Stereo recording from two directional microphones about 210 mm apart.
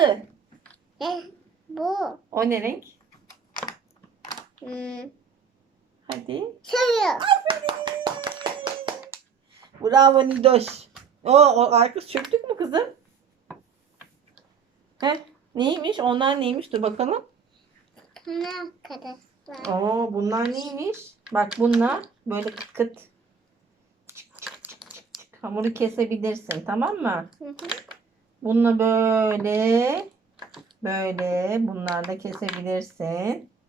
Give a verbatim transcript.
Ne? Bu. O ne renk? Hmm. Hadi. Sarı. Bravo Nidoş. O, o arkası çöktük mü kızım? Heh. Neymiş? Onlar neymiş? Dur bakalım. Ne arkadaşlar? Oo, bunlar neymiş? Bak bunlar böyle kıt. Çık, çık, çık, çık, çık. Hamuru kesebilirsin, tamam mı? Hı hı. Bununla böyle böyle bunlarla kesebilirsin.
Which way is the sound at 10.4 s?
30° right (ahead or behind).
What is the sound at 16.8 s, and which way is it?
Speech, 30° right (ahead or behind).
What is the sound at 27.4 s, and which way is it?
Speech, centre (ahead or behind).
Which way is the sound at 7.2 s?
25° right (ahead or behind).